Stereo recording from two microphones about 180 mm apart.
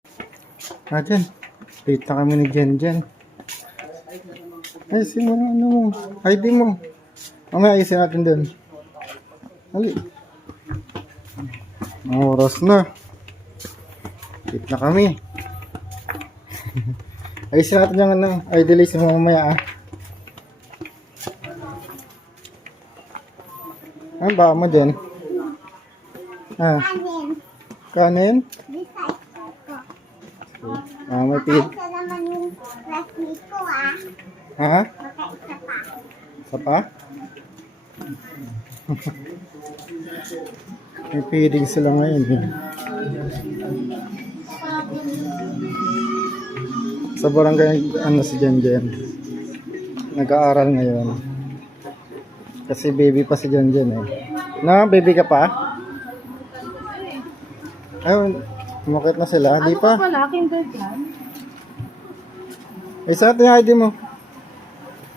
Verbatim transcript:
Ah, dyan. Date na kami ni Jen Jen. Ay, si mo, ano mo. I D mo. Mamaya ayusin natin dun. Hali. Oras na. Date na kami. Ayusin natin yung ano. I D list mo mamaya ah. Ano ba mo dyan? Ah. Kanin? Ah, may pid. Makaisa naman yung classmate ko ah. Ha? Makaisa pa. Isa pa? May feeding sila ngayon eh. Sa barangay ano si Jen Jen. Nag-aaral ngayon. Kasi baby pa si Jen Jen eh. Na, baby ka pa? Ayun. Umakit na sila, di pa? Ano pa pala, kinder yan? Eh, sa atin yung I D mo.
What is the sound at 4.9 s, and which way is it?
Speech, 45° left (ahead or behind).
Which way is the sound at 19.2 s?
20° left (ahead or behind).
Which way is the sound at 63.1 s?
20° left (ahead or behind).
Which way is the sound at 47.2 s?
15° left (ahead or behind).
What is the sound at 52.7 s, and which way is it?
Speech, 15° left (ahead or behind).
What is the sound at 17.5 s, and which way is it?
Speech, 20° left (ahead or behind).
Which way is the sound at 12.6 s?
10° right (ahead or behind).